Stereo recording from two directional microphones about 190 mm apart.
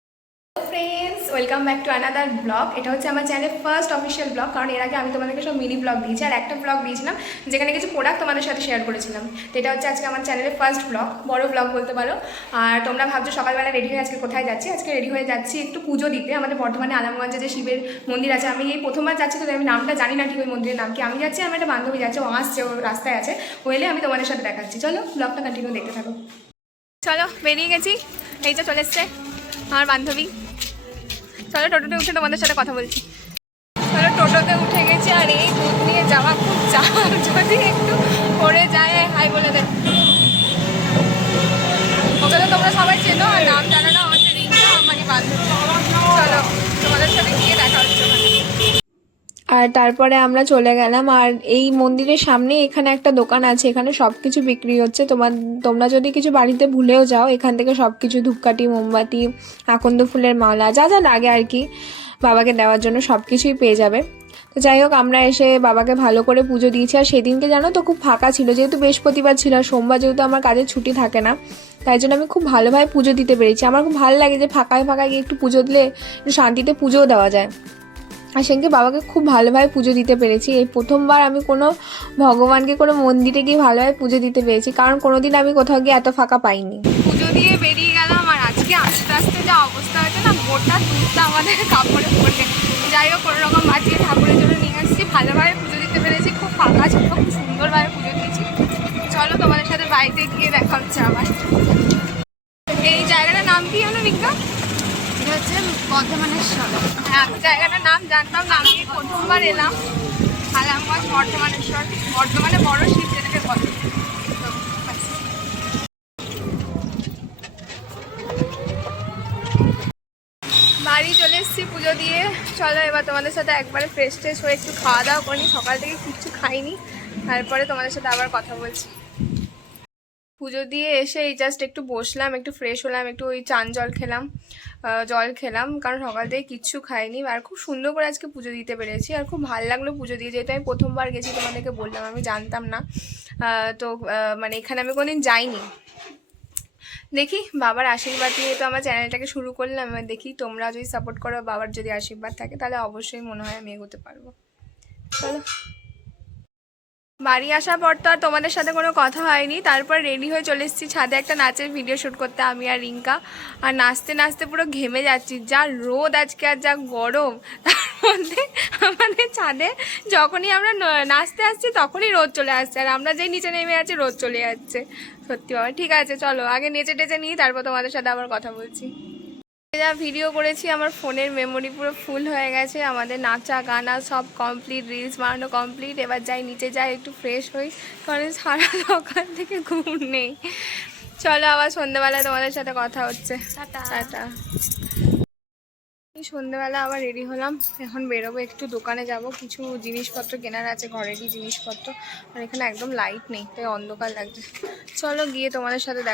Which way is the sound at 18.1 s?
Centre (ahead or behind).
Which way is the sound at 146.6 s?
5° right (ahead or behind).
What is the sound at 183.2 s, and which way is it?
A woman's voice, centre (ahead or behind).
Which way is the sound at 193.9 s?
5° left (ahead or behind).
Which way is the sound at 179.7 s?
Centre (ahead or behind).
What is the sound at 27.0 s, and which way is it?
A woman's voice, centre (ahead or behind).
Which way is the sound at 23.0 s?
Centre (ahead or behind).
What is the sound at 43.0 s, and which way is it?
Speech, 20° right (ahead or behind).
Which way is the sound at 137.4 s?
5° right (ahead or behind).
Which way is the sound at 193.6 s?
5° right (ahead or behind).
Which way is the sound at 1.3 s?
Centre (ahead or behind).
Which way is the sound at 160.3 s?
5° right (ahead or behind).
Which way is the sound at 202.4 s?
Centre (ahead or behind).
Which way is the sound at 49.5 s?
35° right (ahead or behind).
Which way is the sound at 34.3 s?
25° right (ahead or behind).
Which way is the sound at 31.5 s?
Centre (ahead or behind).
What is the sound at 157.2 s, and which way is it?
A woman's voice, 5° right (ahead or behind).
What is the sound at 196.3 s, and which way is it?
A woman's voice, centre (ahead or behind).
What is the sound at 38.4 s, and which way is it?
Speech, 20° right (ahead or behind).